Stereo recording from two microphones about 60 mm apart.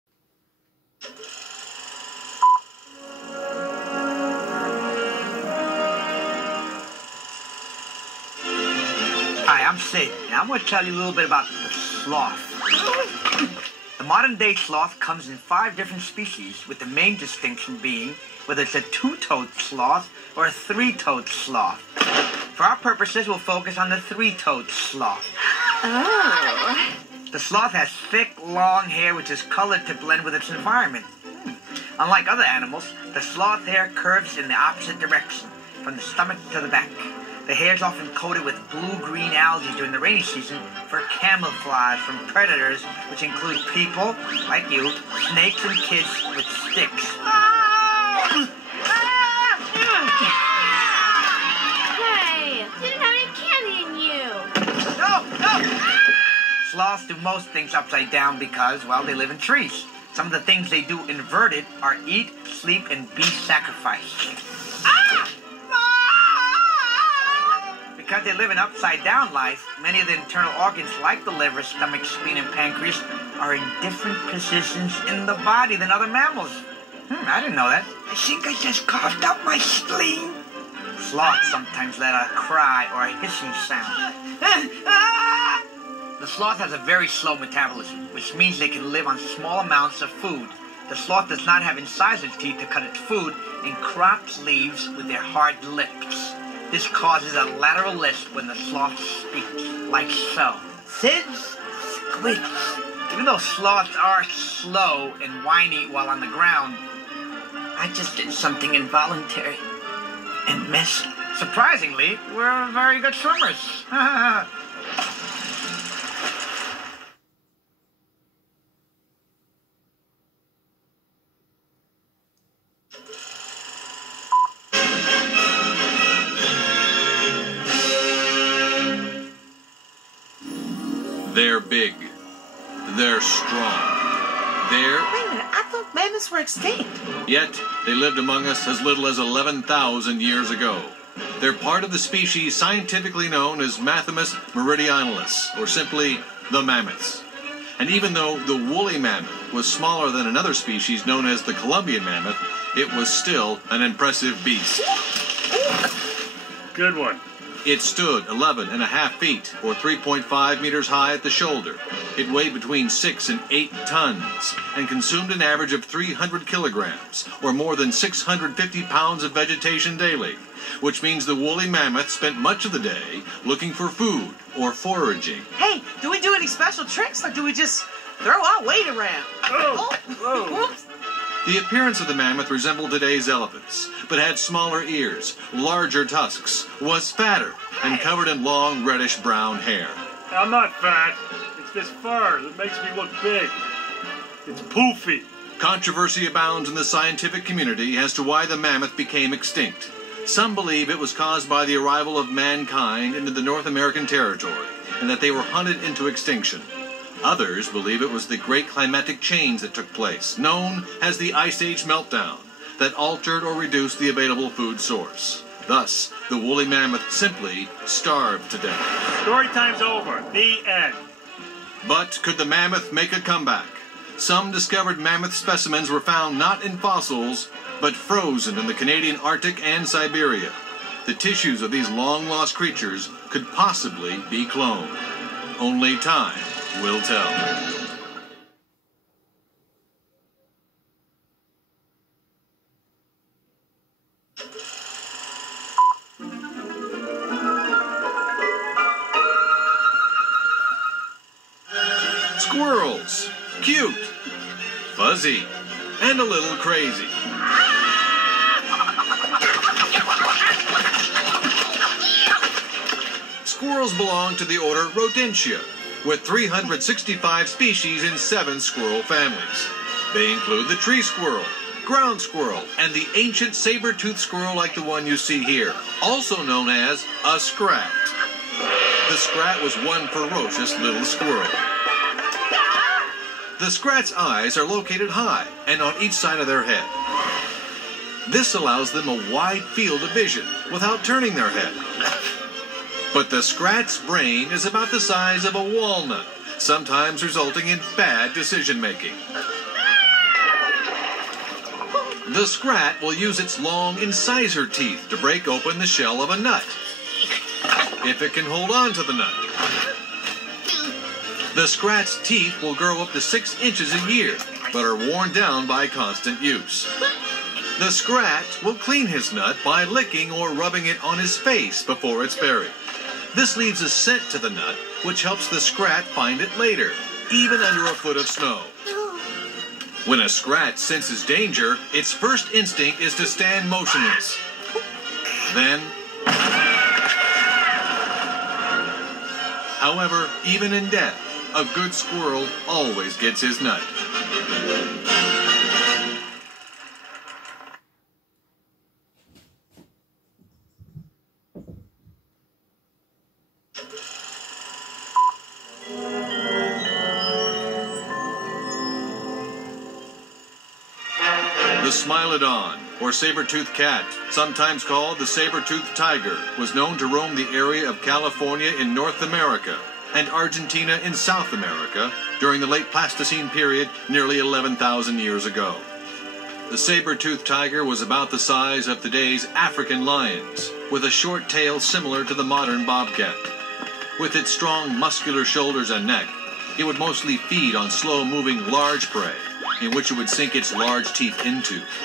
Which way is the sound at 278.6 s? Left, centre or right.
Left.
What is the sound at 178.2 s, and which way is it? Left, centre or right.
Speech, centre.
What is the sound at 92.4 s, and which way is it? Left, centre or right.
Speech, centre.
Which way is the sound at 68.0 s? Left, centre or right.
Centre.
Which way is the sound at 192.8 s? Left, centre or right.
Centre.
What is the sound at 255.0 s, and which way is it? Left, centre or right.
Speech, centre.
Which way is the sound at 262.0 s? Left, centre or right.
Centre.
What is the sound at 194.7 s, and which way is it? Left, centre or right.
Speech, centre.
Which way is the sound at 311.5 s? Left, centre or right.
Centre.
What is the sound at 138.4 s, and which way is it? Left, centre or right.
A man's voice, centre.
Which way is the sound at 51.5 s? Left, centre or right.
Centre.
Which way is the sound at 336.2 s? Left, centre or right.
Centre.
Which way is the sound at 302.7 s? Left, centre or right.
Centre.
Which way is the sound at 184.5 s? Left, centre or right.
Centre.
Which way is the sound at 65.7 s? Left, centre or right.
Centre.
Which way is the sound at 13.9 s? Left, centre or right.
Centre.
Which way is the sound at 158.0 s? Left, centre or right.
Centre.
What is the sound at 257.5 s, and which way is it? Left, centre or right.
Chicken, centre.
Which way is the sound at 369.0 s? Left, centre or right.
Centre.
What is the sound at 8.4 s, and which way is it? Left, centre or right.
Music, centre.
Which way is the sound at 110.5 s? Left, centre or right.
Centre.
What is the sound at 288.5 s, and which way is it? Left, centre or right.
A man's voice, centre.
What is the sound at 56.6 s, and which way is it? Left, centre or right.
Speech, centre.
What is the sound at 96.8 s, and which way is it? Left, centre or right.
Speech, centre.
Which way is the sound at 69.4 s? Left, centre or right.
Centre.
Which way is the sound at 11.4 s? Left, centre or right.
Centre.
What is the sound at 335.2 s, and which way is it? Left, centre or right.
Music, centre.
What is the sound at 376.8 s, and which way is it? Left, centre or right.
Speech, centre.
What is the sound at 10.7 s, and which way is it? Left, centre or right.
Speech, centre.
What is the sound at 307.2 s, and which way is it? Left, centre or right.
Music, centre.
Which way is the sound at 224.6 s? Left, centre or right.
Centre.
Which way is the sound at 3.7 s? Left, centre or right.
Centre.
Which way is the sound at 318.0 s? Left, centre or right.
Centre.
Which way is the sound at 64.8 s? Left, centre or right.
Centre.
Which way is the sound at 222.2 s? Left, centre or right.
Centre.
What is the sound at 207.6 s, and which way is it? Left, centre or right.
A man's voice, centre.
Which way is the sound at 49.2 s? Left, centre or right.
Centre.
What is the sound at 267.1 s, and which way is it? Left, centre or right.
Speech, centre.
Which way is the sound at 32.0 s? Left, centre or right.
Centre.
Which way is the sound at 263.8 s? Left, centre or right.
Centre.